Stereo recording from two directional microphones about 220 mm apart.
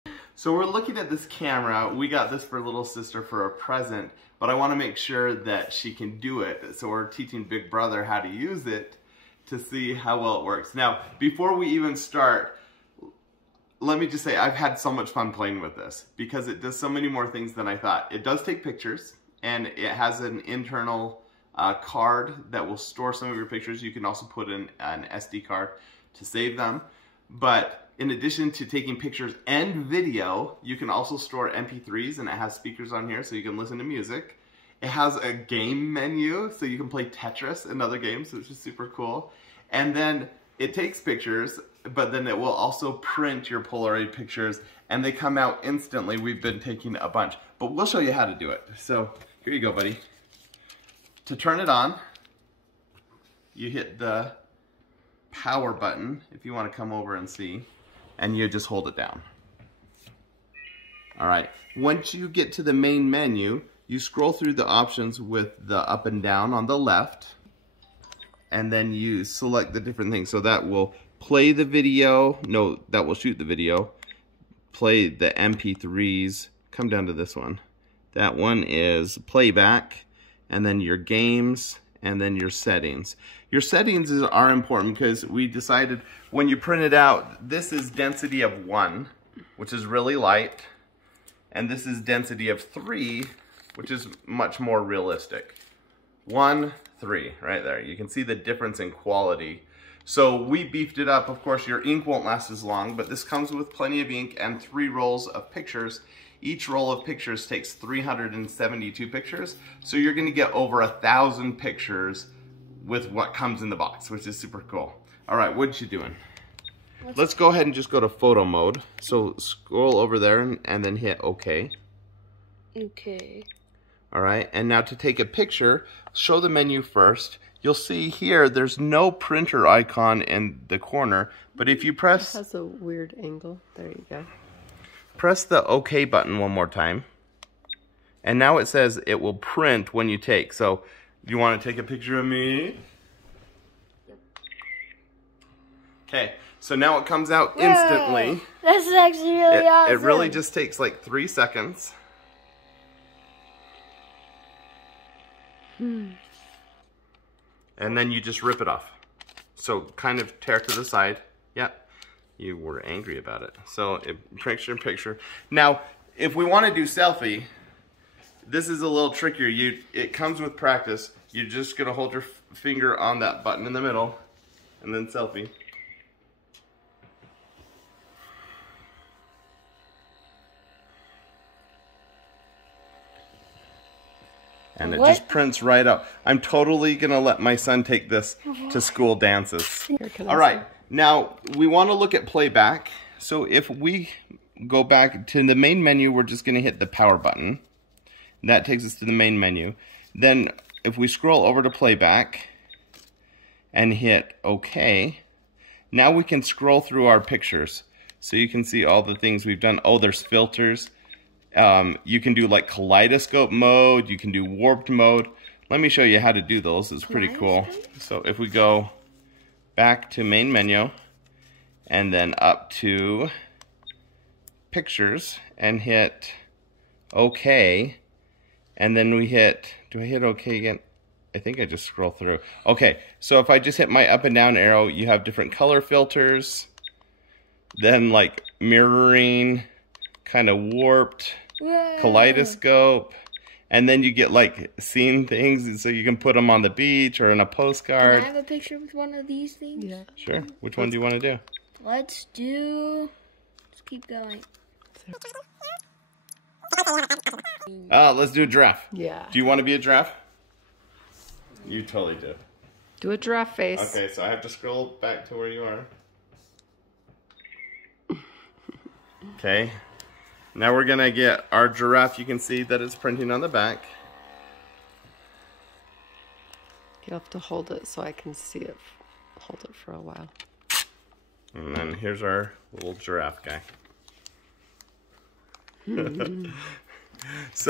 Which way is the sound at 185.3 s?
15° right (ahead or behind).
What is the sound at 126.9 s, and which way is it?
Speech, 25° right (ahead or behind).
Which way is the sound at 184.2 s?
5° right (ahead or behind).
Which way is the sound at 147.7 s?
35° right (ahead or behind).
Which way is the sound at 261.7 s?
20° left (ahead or behind).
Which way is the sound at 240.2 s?
45° right (ahead or behind).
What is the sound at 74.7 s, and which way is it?
Speech, 25° right (ahead or behind).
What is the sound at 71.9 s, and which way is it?
Speech, 25° right (ahead or behind).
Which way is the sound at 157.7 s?
10° right (ahead or behind).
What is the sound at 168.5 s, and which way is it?
Speech, 5° right (ahead or behind).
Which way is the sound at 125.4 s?
35° right (ahead or behind).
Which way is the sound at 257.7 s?
45° right (ahead or behind).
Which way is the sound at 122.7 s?
45° right (ahead or behind).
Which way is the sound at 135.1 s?
5° right (ahead or behind).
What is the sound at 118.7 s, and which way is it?
Speech, 10° right (ahead or behind).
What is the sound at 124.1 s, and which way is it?
Speech, 20° right (ahead or behind).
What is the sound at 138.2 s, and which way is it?
Speech, 5° left (ahead or behind).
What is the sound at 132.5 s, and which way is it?
Speech, 10° left (ahead or behind).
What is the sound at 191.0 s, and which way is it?
Speech, 20° right (ahead or behind).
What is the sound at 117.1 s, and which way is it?
Speech, 35° right (ahead or behind).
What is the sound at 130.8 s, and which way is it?
Speech, 20° right (ahead or behind).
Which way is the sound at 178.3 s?
20° right (ahead or behind).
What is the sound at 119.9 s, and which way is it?
Speech, 15° right (ahead or behind).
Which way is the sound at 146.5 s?
Centre (ahead or behind).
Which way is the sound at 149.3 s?
10° right (ahead or behind).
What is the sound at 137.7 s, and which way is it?
Cash register, 10° right (ahead or behind).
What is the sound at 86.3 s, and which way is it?
Speech, centre (ahead or behind).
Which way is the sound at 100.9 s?
5° right (ahead or behind).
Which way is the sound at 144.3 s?
10° right (ahead or behind).